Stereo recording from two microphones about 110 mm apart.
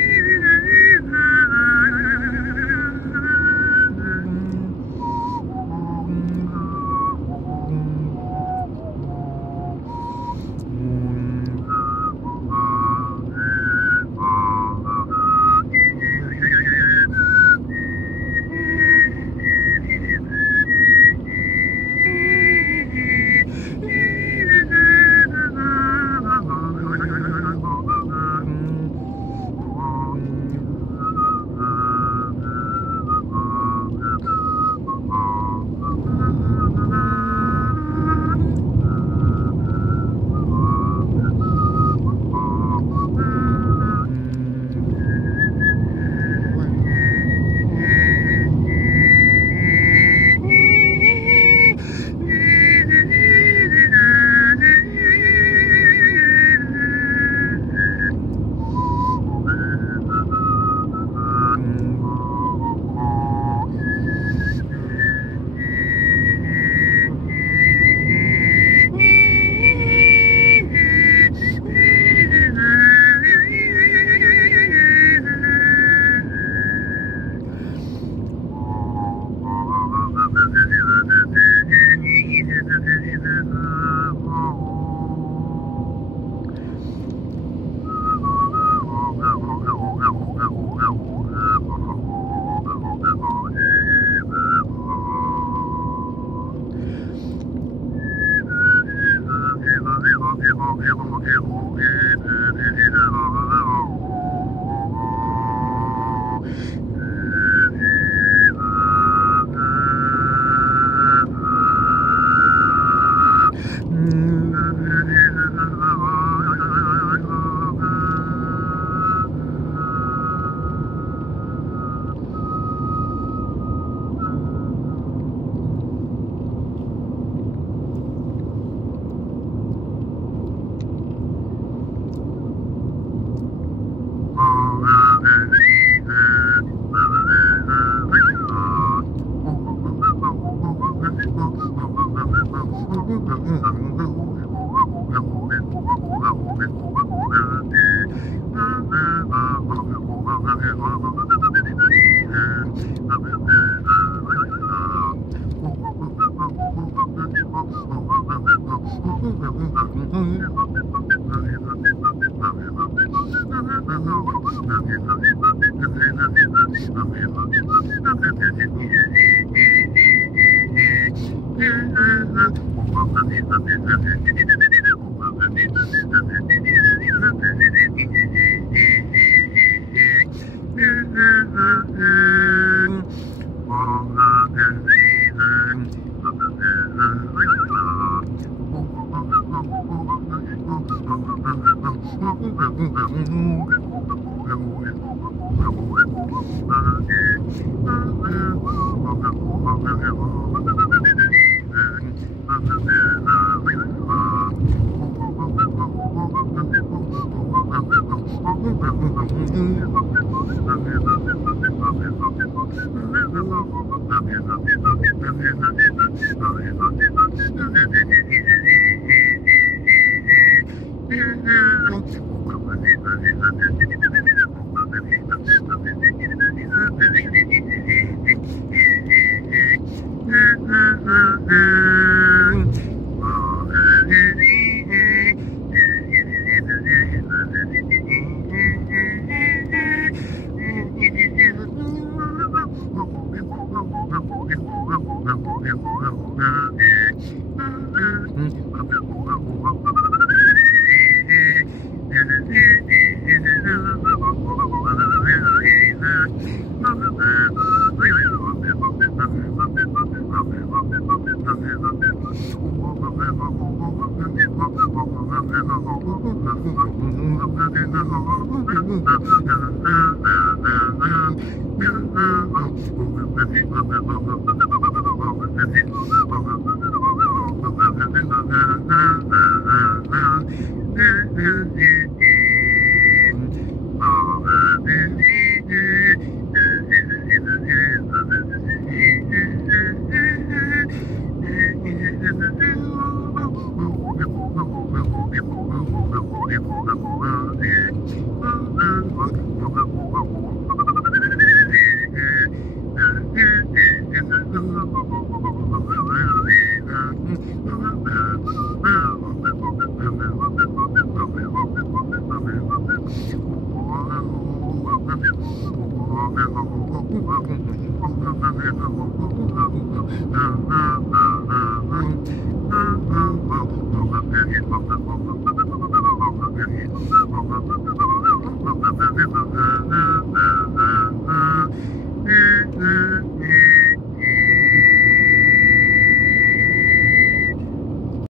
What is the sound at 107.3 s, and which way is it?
Whistling, 25° right (ahead or behind).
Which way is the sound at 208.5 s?
20° right (ahead or behind).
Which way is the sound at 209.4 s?
30° right (ahead or behind).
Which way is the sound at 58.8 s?
30° right (ahead or behind).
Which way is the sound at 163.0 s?
50° right (ahead or behind).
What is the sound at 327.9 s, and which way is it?
Whistling, 30° right (ahead or behind).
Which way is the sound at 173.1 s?
35° right (ahead or behind).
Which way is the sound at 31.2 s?
25° right (ahead or behind).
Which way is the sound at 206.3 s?
35° right (ahead or behind).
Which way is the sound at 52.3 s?
35° right (ahead or behind).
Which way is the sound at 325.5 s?
35° right (ahead or behind).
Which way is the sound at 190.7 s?
20° right (ahead or behind).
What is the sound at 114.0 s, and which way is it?
Vehicle, 25° right (ahead or behind).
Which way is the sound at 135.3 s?
30° right (ahead or behind).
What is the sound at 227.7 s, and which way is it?
Whistling, 25° right (ahead or behind).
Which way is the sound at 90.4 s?
30° right (ahead or behind).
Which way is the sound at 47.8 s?
25° right (ahead or behind).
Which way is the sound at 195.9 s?
25° right (ahead or behind).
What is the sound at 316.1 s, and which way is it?
Vehicle, 35° right (ahead or behind).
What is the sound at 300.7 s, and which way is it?
Whistling, 25° right (ahead or behind).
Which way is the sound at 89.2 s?
30° right (ahead or behind).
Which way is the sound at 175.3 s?
55° right (ahead or behind).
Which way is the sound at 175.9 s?
35° right (ahead or behind).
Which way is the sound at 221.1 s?
35° right (ahead or behind).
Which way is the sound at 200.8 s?
30° right (ahead or behind).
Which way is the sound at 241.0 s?
40° right (ahead or behind).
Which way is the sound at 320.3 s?
35° right (ahead or behind).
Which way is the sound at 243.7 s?
30° right (ahead or behind).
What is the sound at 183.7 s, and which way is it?
Whistling, 20° right (ahead or behind).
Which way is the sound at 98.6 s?
35° right (ahead or behind).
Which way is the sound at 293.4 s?
35° right (ahead or behind).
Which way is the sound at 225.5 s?
30° right (ahead or behind).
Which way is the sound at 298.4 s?
35° right (ahead or behind).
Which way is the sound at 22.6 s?
20° right (ahead or behind).